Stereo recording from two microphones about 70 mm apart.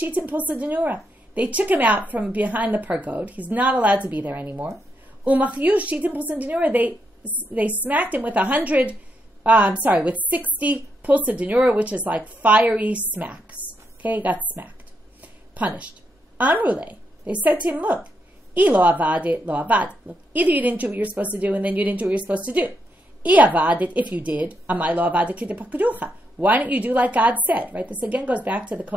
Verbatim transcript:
Shitin Posa Denura. They took him out from behind the Pargod. He's not allowed to be there anymore. Umachyu Shitin Posa Denura. They they smacked him with a hundred. Uh, I'm sorry, with sixty Posa Denura, which is like fiery smacks. Okay, he got smacked, punished. Amrule. They said to him, look, I lo avad it lo avad. Look, either you didn't do what you're supposed to do, and then you didn't do what you're supposed to do. I avad it if you did. Amai lo avad it. Why don't you do like God said? Right. This again goes back to the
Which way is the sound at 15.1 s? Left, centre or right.
Right.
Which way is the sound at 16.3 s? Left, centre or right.
Right.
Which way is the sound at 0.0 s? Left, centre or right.
Right.